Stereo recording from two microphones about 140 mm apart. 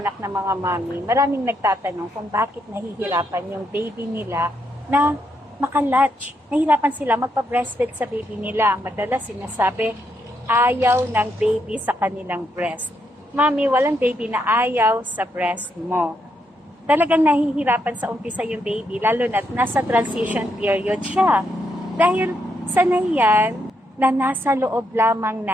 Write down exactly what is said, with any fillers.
Anak ng mga mami, maraming nagtatanong kung bakit nahihirapan yung baby nila na makalatch. Nahihirapan sila magpa-breastfeed sa baby nila. Madalas sinasabi, ayaw ng baby sa kanilang breast. Mami, walang baby na ayaw sa breast mo. Talagang nahihirapan sa umpisa yung baby, lalo na nasa transition period siya. Dahil sanay yan na nasa loob lamang na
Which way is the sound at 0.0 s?
20° right (ahead or behind).